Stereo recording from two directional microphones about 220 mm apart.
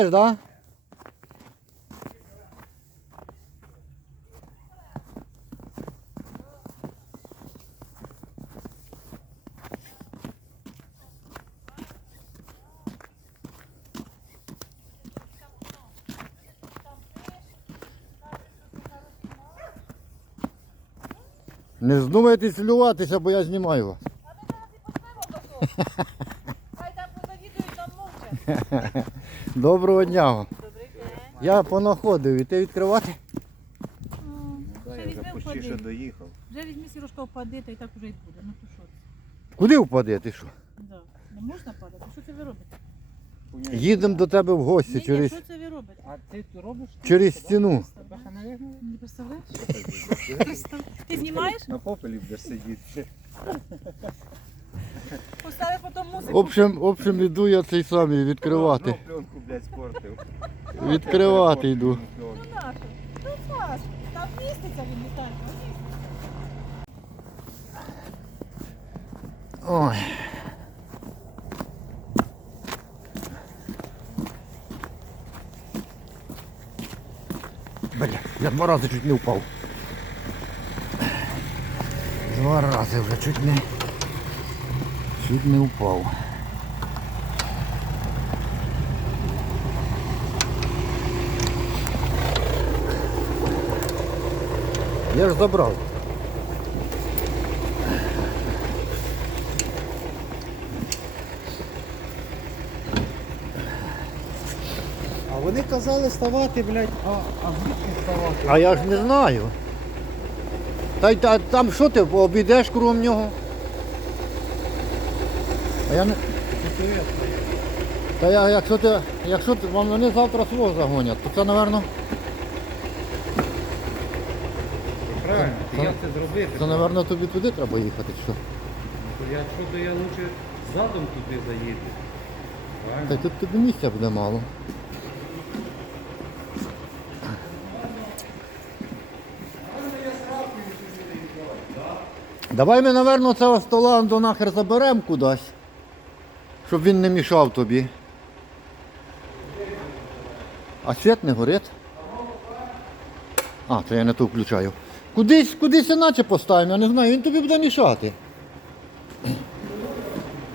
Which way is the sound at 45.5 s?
Centre (ahead or behind).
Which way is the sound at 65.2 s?
30° left (ahead or behind).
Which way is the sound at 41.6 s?
20° right (ahead or behind).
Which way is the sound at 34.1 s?
25° right (ahead or behind).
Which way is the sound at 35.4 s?
10° right (ahead or behind).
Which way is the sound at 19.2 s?
5° left (ahead or behind).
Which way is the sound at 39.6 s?
10° right (ahead or behind).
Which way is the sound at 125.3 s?
55° left (ahead or behind).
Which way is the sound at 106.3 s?
35° right (ahead or behind).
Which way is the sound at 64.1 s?
15° left (ahead or behind).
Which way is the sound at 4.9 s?
10° right (ahead or behind).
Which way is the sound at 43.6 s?
5° right (ahead or behind).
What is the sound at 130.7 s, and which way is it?
Speech, 55° left (ahead or behind).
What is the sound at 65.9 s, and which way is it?
Vehicle, 15° right (ahead or behind).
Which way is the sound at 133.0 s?
20° left (ahead or behind).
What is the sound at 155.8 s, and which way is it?
Speech, 20° left (ahead or behind).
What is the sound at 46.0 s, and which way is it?
Speech, 5° right (ahead or behind).